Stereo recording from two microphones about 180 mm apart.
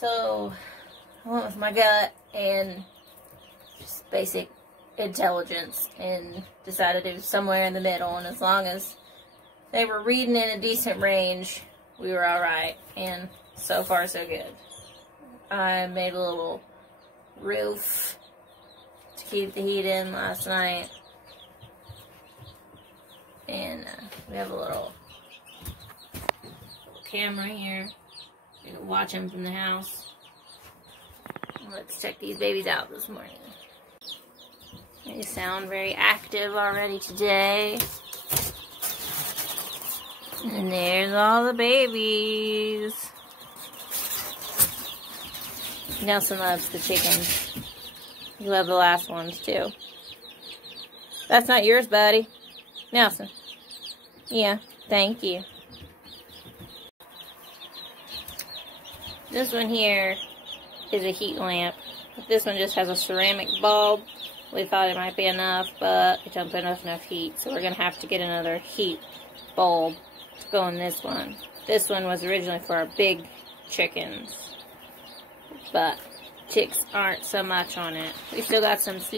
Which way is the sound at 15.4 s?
15° right (ahead or behind).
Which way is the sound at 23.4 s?
15° right (ahead or behind).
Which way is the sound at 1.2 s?
15° right (ahead or behind).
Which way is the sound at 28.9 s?
40° right (ahead or behind).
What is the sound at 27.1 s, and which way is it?
Speech, 40° right (ahead or behind).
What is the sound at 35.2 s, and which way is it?
A woman's voice, centre (ahead or behind).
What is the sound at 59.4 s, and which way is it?
Speech, 10° right (ahead or behind).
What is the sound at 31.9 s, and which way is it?
A woman's voice, 10° right (ahead or behind).